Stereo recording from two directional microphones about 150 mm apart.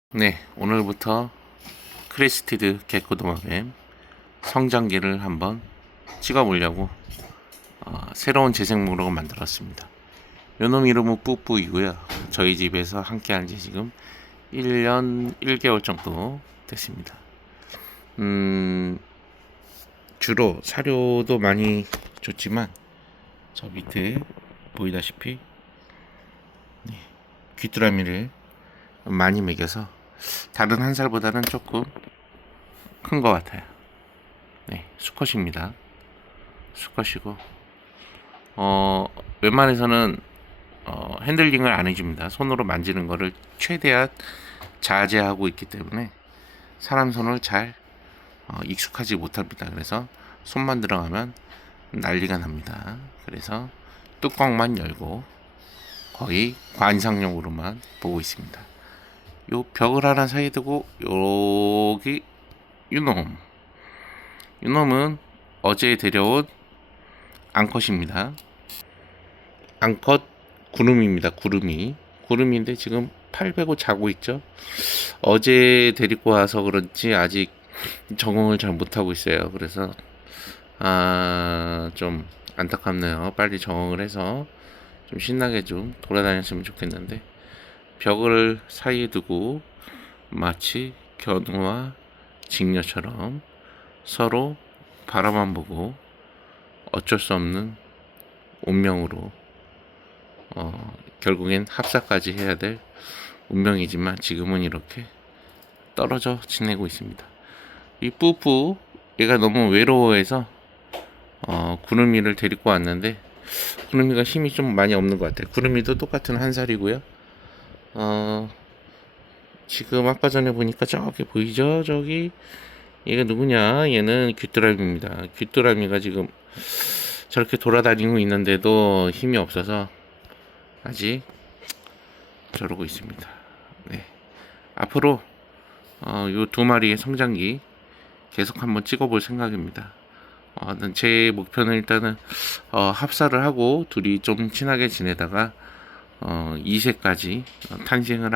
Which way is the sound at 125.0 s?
40° left (ahead or behind).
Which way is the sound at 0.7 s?
Centre (ahead or behind).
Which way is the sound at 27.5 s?
10° right (ahead or behind).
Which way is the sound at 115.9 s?
20° right (ahead or behind).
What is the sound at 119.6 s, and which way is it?
Speech, 25° right (ahead or behind).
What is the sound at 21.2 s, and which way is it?
Speech, 10° right (ahead or behind).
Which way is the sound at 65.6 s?
15° right (ahead or behind).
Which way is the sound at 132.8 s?
5° right (ahead or behind).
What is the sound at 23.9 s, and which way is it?
Speech, 20° right (ahead or behind).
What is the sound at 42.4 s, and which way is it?
Speech, 15° right (ahead or behind).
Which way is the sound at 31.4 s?
10° left (ahead or behind).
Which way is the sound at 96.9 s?
10° right (ahead or behind).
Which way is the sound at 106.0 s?
10° right (ahead or behind).